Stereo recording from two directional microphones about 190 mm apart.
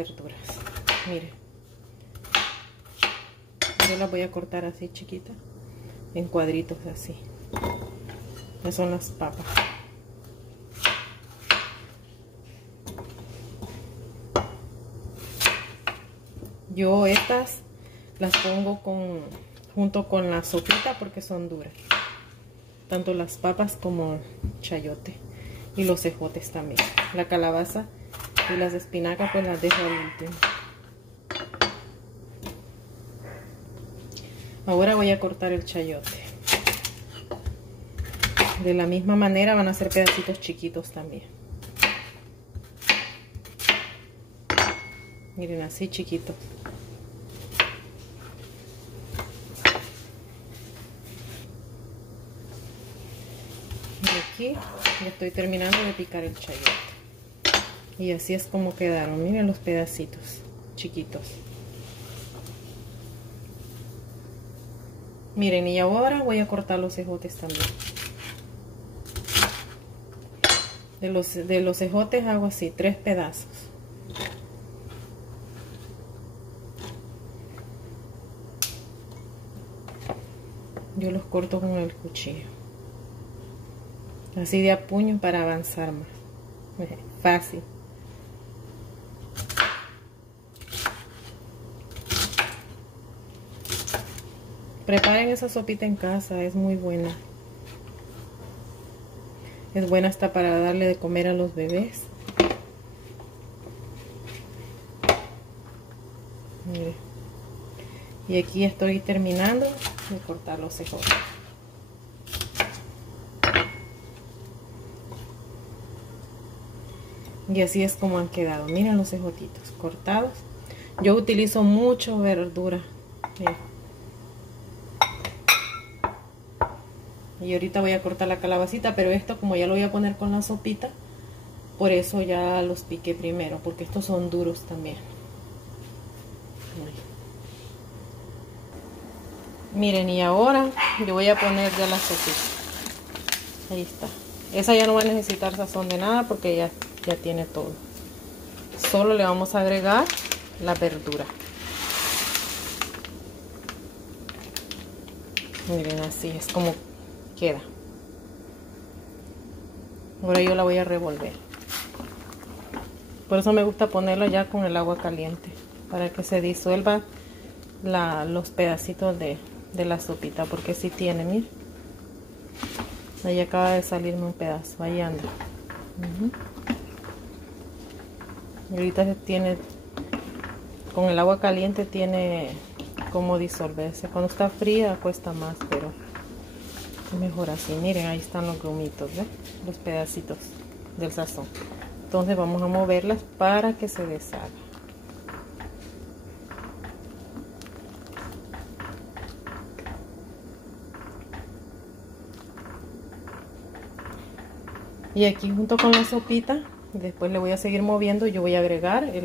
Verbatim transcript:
verduras. Miren, yo las voy a cortar así chiquitas, en cuadritos así. Estas son las papas. Yo estas las pongo con junto con la sopita porque son duras, tanto las papas como chayote y los ejotes también. La calabaza y las espinacas pues las dejo al último. Ahora voy a cortar el chayote. De la misma manera van a hacer pedacitos chiquitos también. Miren, así chiquitos. Y aquí ya estoy terminando de picar el chayote. Y así es como quedaron. Miren los pedacitos chiquitos. Miren, y ahora voy a cortar los ejotes también. De los, de los ejotes hago así, tres pedazos. Yo los corto con el cuchillo. Así de a puño para avanzar más. Fácil. Preparen esa sopita en casa, es muy buena. Es buena hasta para darle de comer a los bebés. Mire. Y aquí estoy terminando de cortar los ejotes. Y así es como han quedado. Miren los ejotitos cortados. Yo utilizo mucho verdura. Miren. Y ahorita voy a cortar la calabacita, pero esto como ya lo voy a poner con la sopita, por eso ya los piqué primero, porque estos son duros también. Miren, y ahora yo voy a poner ya la sopita. Ahí está. Esa ya no va a necesitar sazón de nada porque ya, ya tiene todo. Solo le vamos a agregar la verdura. Miren, así es como queda. Ahora yo la voy a revolver. Por eso me gusta ponerla ya con el agua caliente, para que se disuelva la, los pedacitos de, de la sopita, porque si tiene, miren. Ahí acaba de salirme un pedazo, ahí anda. Uh-huh. Y ahorita se tiene, con el agua caliente tiene como disolverse. Cuando está fría cuesta más, pero mejor así. Miren, ahí están los grumitos, ¿ven? Los pedacitos del sazón. Entonces vamos a moverlas para que se deshaga. Y aquí junto con la sopita, después le voy a seguir moviendo. Yo voy a agregar el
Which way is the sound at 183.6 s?
15° right (ahead or behind).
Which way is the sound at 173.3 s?
10° right (ahead or behind).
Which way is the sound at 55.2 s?
50° right (ahead or behind).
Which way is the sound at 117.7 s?
45° right (ahead or behind).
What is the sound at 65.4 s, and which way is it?
Speech, 40° right (ahead or behind).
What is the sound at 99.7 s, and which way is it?
Speech, 50° right (ahead or behind).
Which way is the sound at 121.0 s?
45° right (ahead or behind).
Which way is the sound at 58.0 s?
50° right (ahead or behind).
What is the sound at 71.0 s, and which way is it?
Speech, 50° right (ahead or behind).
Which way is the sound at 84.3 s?
50° right (ahead or behind).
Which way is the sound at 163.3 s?
10° right (ahead or behind).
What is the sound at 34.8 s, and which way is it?
Chopping, 45° right (ahead or behind).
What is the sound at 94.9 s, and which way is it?
Speech, 50° right (ahead or behind).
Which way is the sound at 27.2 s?
45° right (ahead or behind).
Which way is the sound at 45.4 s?
45° right (ahead or behind).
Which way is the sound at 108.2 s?
50° right (ahead or behind).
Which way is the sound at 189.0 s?
5° right (ahead or behind).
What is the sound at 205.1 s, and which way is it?
Speech, 15° right (ahead or behind).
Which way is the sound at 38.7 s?
50° right (ahead or behind).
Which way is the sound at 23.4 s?
45° right (ahead or behind).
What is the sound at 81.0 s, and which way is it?
Speech, 50° right (ahead or behind).